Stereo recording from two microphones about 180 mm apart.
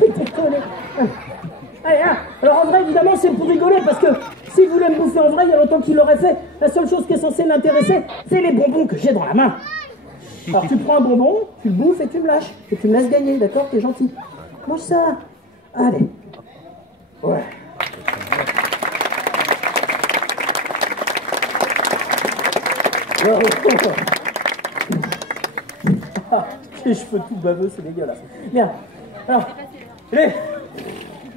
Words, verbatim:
Allez, hein. Alors en vrai, évidemment, c'est pour rigoler, parce que si vous voulez me bouffer en vrai, il y a longtemps qu'il l'aurait fait. La seule chose qui est censée l'intéresser, c'est les bonbons que j'ai dans la main. Alors tu prends un bonbon, tu le bouffes et tu me lâches. Et tu me laisses gagner, d'accord? T'es gentil. Mange ça. Allez. Ouais. Ah, les cheveux tout baveux, c'est dégueulasse. Bien. Alors, les...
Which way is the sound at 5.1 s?
50° left (ahead or behind).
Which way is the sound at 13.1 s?
55° left (ahead or behind).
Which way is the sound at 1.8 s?
55° left (ahead or behind).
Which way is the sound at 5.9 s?
55° left (ahead or behind).